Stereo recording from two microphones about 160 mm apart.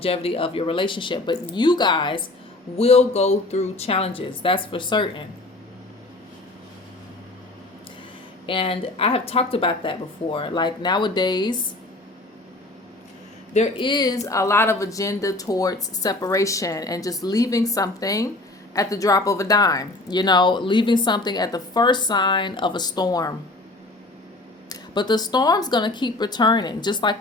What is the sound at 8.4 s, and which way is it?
Speech, 35° left (ahead or behind).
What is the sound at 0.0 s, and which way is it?
Speech, 35° left (ahead or behind).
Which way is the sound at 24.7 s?
25° left (ahead or behind).